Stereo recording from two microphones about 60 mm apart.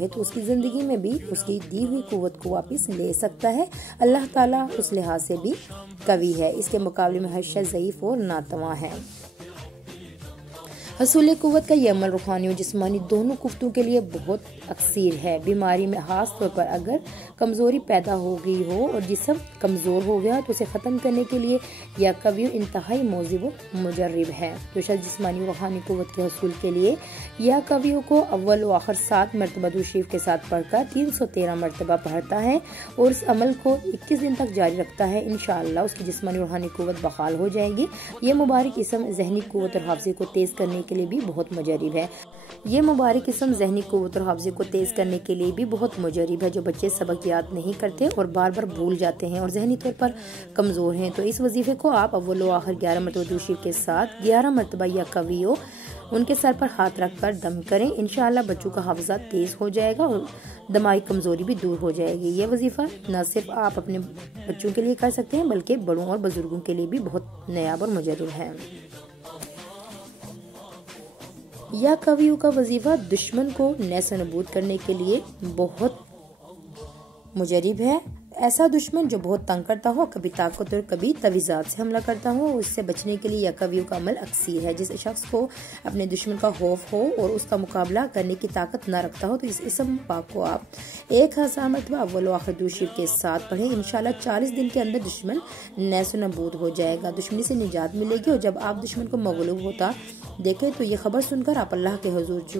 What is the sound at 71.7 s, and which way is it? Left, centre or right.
Speech, right.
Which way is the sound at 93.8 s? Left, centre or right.
Right.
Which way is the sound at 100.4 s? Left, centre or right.
Right.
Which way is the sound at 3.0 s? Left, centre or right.
Right.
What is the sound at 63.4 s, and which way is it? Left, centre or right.
A woman's voice, centre.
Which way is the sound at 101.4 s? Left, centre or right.
Right.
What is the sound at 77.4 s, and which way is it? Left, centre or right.
A woman's voice, right.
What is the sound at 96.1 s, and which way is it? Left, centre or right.
Speech, right.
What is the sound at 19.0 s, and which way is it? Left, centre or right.
A woman's voice, right.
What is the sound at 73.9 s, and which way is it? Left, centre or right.
Speech, right.